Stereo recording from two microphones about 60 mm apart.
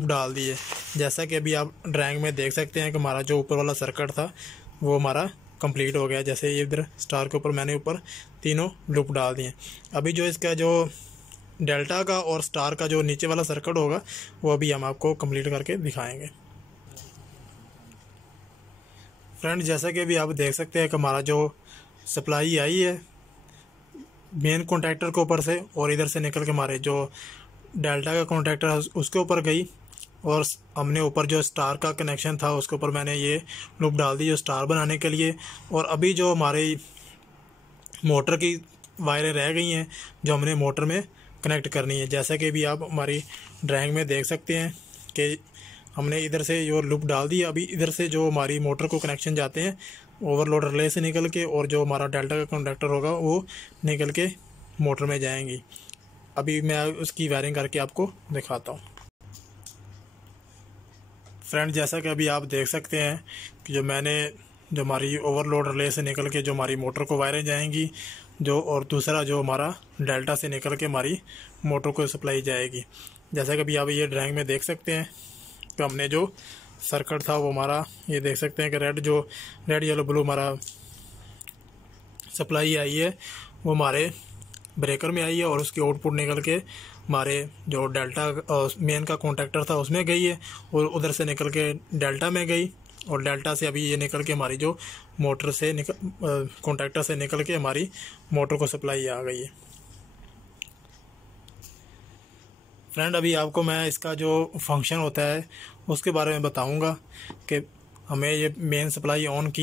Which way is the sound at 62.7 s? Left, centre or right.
Centre.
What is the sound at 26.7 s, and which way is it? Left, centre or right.
Speech, centre.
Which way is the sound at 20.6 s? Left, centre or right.
Right.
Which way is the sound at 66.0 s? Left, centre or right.
Centre.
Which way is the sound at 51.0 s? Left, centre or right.
Centre.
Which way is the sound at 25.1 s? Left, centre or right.
Right.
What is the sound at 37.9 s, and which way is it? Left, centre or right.
Speech, centre.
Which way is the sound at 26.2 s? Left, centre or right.
Centre.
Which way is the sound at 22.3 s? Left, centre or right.
Centre.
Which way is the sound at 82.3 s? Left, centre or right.
Centre.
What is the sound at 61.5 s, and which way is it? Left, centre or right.
Speech, centre.